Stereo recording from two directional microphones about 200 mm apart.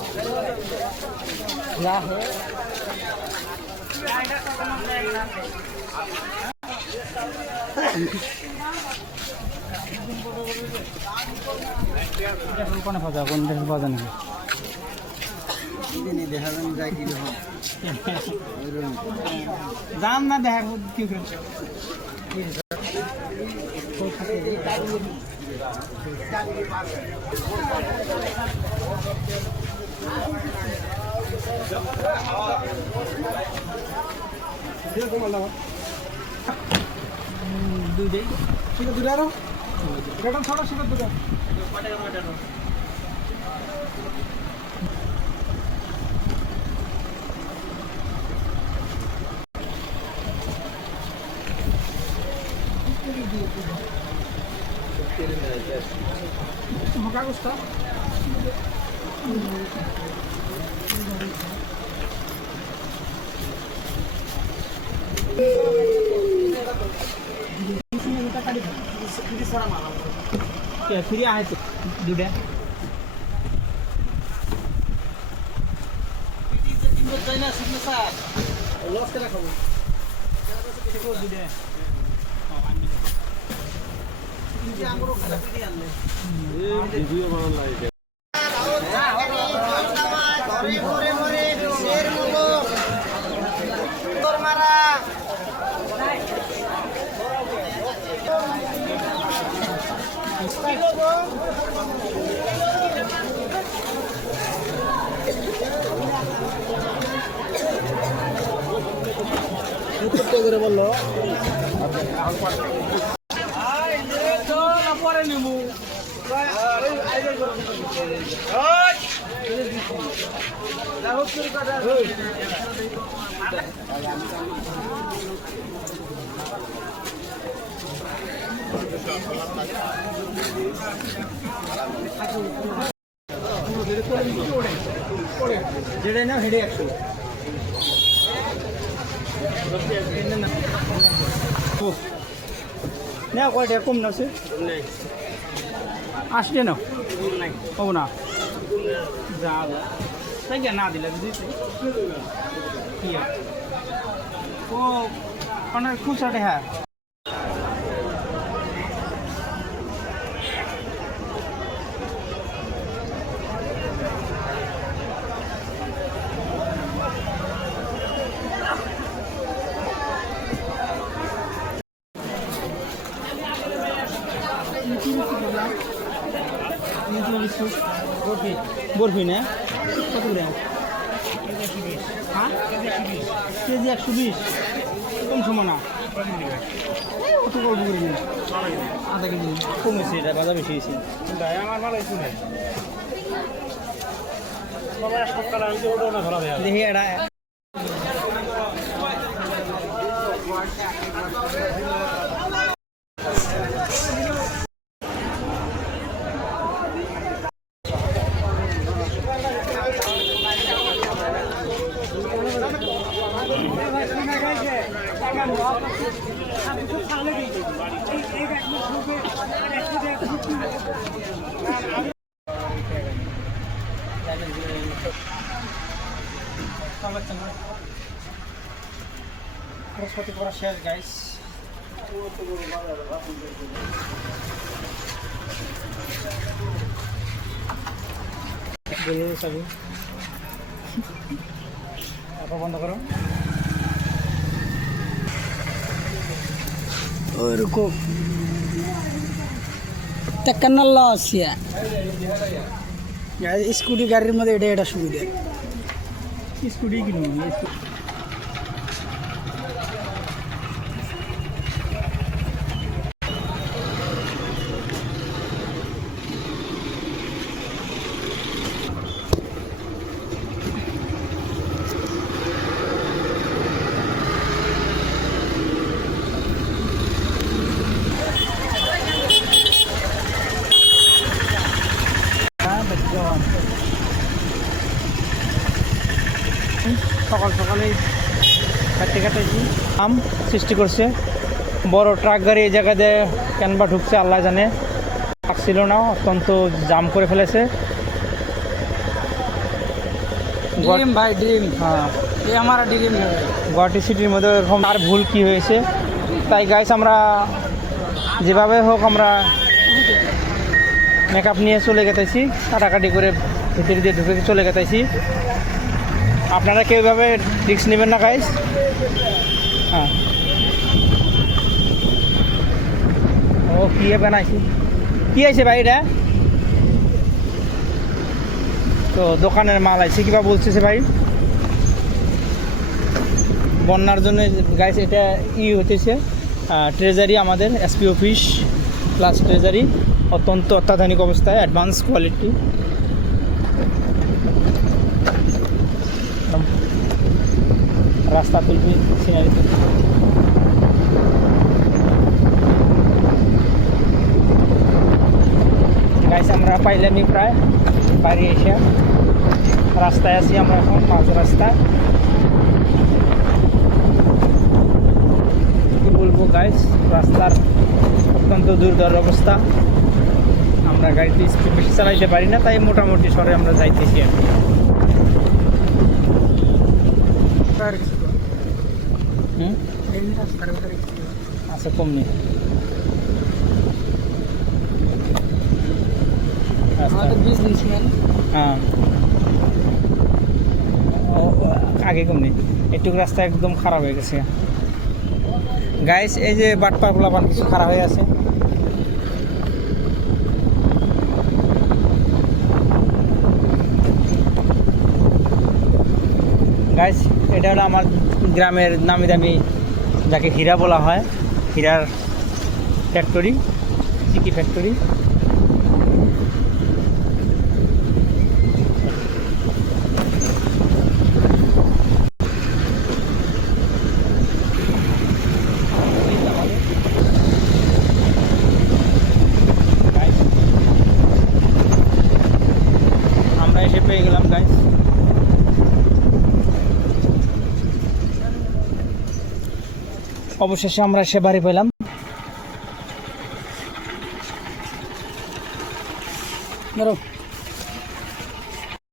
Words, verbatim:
কোনে ভাজা কোন দেশ ভাজা নাকি দেখা যায় কি দাম না দেখা কি করে দুই সেটা দুটো আরো এটা ছোট সেটা দুটো কাগজটা फ्री आहे ते दुड्या लॉस केला खाऊ दुड्या आंगरो खाला पिडी आणले ए व्हिडिओ बनवला आहे घरे घरे मरे शेर मुलो तोर मारा কত করে বললো পরে নিবো যেটা না হেডে একশো না কয়টা কম না সে আসলে না হব না যা তাই না দিলে বুঝেছি কি ও অনেক খুশাটে হ্যাঁ बर्फी ना कत ग्राम हाँ केजी एक सौ बीस कम समय ना कत कर आधा केजी कम है बाजार बेसि देखिए খরচপাতি করা শেষ গাইস। apa বন্ধ করো ওই রুকো তেকান্নাল্লাহ আসিয়া স্কুটি গাড়ির মধ্যে এটা এটা সুবিধা স্কুটি কিনুন সকাল সকালেই কাটতে কাটাইছি আম সৃষ্টি করছে বড় ট্রাক গাড়ি এই জায়গাতে কেন বা ঢুকছে আল্লাহ জানে ছিল না অত্যন্ত জাম করে ফেলেছে ডিম ভাই ডিম হ্যাঁ এই আমার ডিম গুয়াহাটি সিটির মধ্যে এরকম আর ভুল কি হয়েছে তাই গাইস আমরা যেভাবে হোক আমরা মেকআপ নিয়ে চলে গেতেছি কাটাকাটি করে ভিতরে দিয়ে ঢুকে চলে গেতেছি আপনারা কেউ এভাবে রিস্ক নেবেন না গাইস হ্যাঁ ও কি বানাইছি কি আছে ভাই এটা তো দোকানের মাল আছে কিবা বলতেছে ভাই বন্যার জন্য গাইস এটা ই হতেছে ট্রেজারি আমাদের এসপি অফিস প্লাস ট্রেজারি অত্যন্ত অত্যাধুনিক অবস্থায় অ্যাডভান্স কোয়ালিটি রাস্তা তুলবি সিনারিতে গাইস আমরা পাইলামই প্রায় বাড়ি এসে রাস্তায় আছি আমরা এখন মাঝ রাস্তায় কি বলবো গাইস রাস্তার অত্যন্ত দুর্ধর অবস্থা আমরা গাড়িতে স্পিড বেশি চালাইতে পারি না তাই মোটামুটি সরে আমরা যাইতেছি আর কি হুম এই রাস্তার ভিতরে আছে কম নেই আমাদের বিজনেসম্যান হ্যাঁ আগে কম নেই একটু রাস্তা একদম খারাপ হয়ে গেছে গাইস এই যে বাটপাগুলো আবার কিছু খারাপ হয়ে আছে গাইস এটা হলো আমার গ্রামের নামি দামি যাকে হীরা বলা হয় হীরার ফ্যাক্টরি চিকি ফ্যাক্টরি আমরা এসে পেয়ে গেলাম গাইস অবশেষে আমরা সে বাড়ি পেলাম ধরো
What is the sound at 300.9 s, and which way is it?
Speech, 30° left (ahead or behind).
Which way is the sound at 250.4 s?
25° left (ahead or behind).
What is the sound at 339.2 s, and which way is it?
Speech, 30° left (ahead or behind).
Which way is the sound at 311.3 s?
30° left (ahead or behind).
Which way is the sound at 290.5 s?
25° left (ahead or behind).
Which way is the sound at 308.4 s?
20° left (ahead or behind).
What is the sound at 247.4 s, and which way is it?
Speech, 10° left (ahead or behind).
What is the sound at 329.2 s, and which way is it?
Speech, 40° left (ahead or behind).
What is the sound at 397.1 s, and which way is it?
Speech, 25° left (ahead or behind).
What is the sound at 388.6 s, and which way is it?
Speech, 50° left (ahead or behind).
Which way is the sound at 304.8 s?
30° left (ahead or behind).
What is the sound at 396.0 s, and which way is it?
Speech, 50° left (ahead or behind).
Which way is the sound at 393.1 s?
40° left (ahead or behind).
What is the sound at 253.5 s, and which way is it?
Speech, centre (ahead or behind).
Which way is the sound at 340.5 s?
45° left (ahead or behind).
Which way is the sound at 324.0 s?
45° left (ahead or behind).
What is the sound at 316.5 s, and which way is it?
Speech, 30° left (ahead or behind).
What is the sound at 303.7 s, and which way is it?
Speech, 5° left (ahead or behind).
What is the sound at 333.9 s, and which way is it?
Speech, 40° left (ahead or behind).